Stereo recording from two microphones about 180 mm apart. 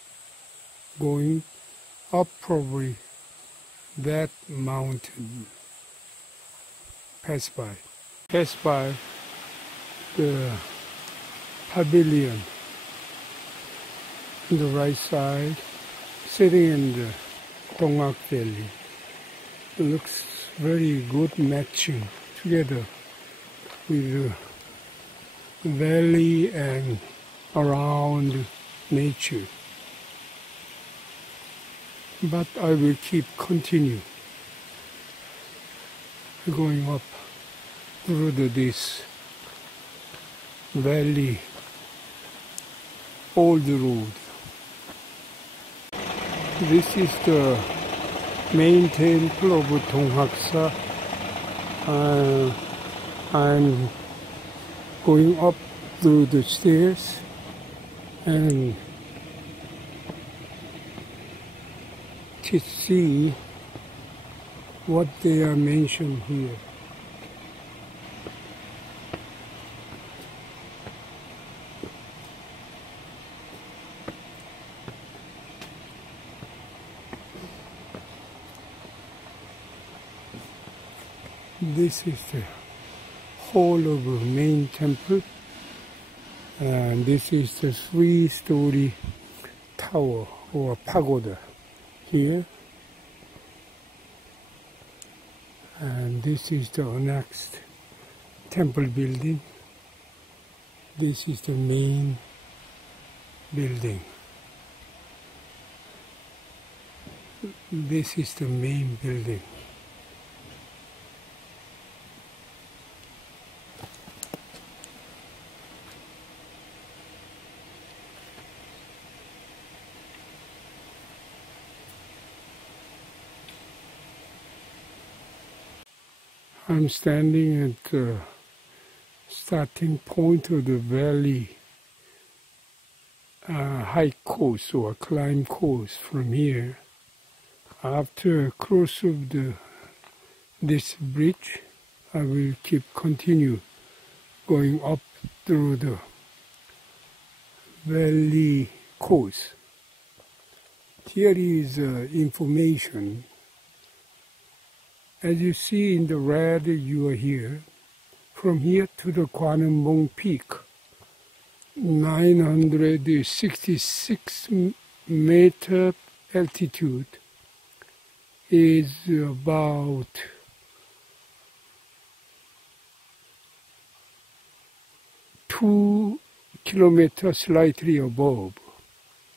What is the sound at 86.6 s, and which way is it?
Speech, 40° right (ahead or behind).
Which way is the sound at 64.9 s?
20° right (ahead or behind).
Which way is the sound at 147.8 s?
15° right (ahead or behind).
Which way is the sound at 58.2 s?
25° right (ahead or behind).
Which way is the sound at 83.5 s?
10° right (ahead or behind).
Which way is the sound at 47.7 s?
40° left (ahead or behind).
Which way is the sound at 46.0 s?
40° left (ahead or behind).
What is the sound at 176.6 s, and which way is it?
Speech, 5° right (ahead or behind).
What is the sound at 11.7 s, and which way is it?
Speech, 5° right (ahead or behind).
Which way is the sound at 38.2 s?
Centre (ahead or behind).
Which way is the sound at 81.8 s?
15° left (ahead or behind).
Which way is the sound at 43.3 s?
Centre (ahead or behind).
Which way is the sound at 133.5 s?
5° right (ahead or behind).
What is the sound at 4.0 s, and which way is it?
Speech, centre (ahead or behind).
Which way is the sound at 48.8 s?
40° left (ahead or behind).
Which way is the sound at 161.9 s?
20° right (ahead or behind).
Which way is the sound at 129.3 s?
10° right (ahead or behind).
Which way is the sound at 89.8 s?
25° right (ahead or behind).